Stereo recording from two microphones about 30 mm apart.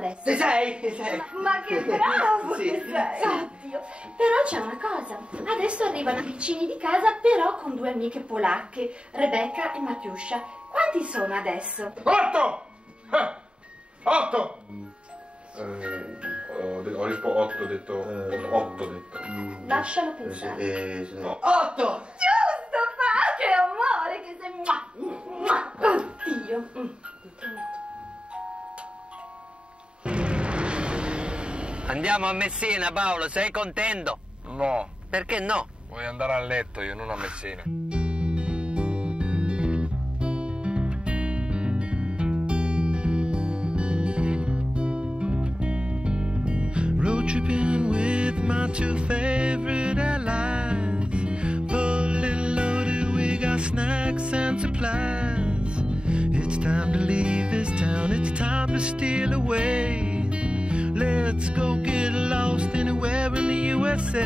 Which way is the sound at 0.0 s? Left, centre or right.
Right.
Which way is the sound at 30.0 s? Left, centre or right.
Right.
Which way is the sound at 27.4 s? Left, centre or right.
Right.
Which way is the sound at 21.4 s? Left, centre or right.
Right.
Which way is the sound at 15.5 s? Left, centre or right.
Right.